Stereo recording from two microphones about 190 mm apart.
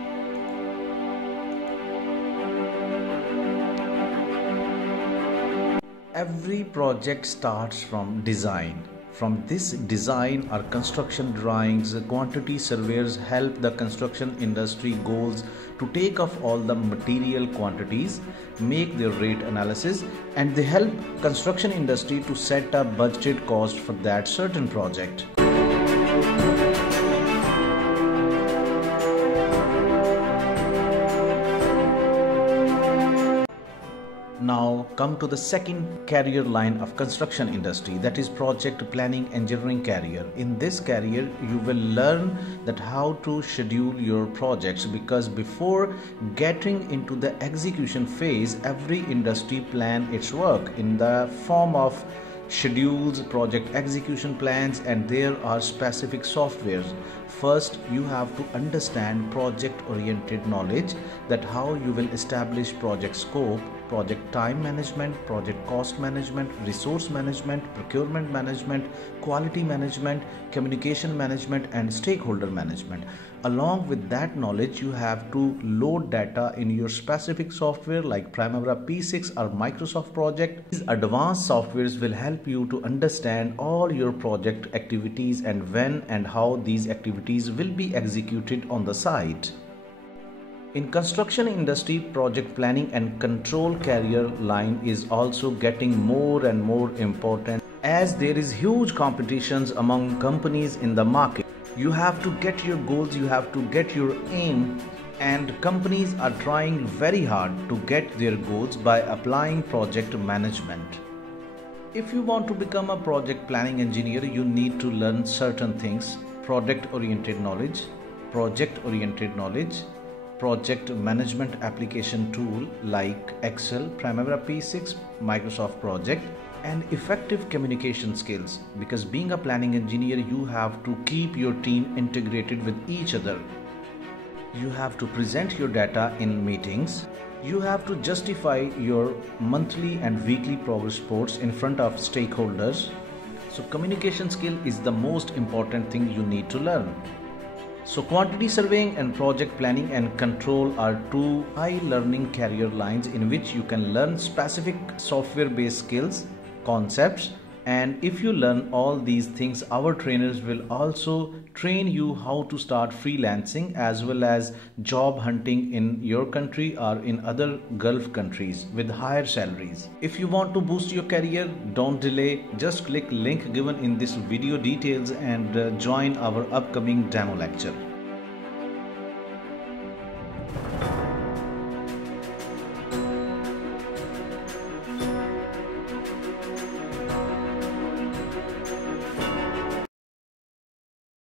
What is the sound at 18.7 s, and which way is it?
Speech, 15° left (ahead or behind).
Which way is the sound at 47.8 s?
15° left (ahead or behind).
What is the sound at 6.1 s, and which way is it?
Speech, 15° left (ahead or behind).